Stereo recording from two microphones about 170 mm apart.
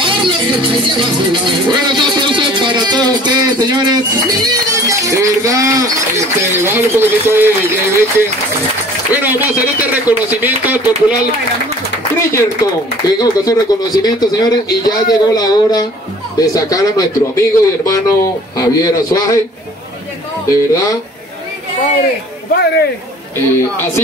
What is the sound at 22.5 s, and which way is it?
Speech, 70° left (ahead or behind).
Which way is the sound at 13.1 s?
20° left (ahead or behind).